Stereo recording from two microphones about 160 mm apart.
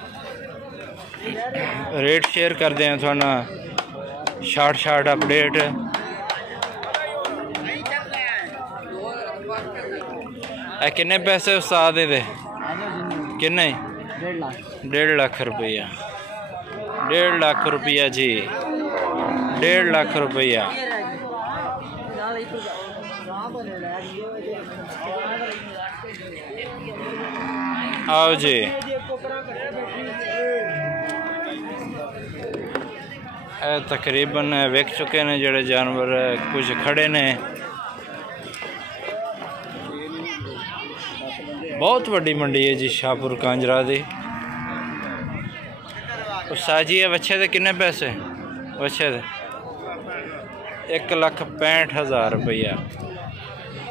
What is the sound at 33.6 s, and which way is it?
A man's voice, 20° left (ahead or behind).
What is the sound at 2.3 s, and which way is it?
Chop, 15° left (ahead or behind).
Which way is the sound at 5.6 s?
35° right (ahead or behind).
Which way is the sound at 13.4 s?
10° left (ahead or behind).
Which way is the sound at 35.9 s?
15° left (ahead or behind).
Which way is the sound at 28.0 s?
15° left (ahead or behind).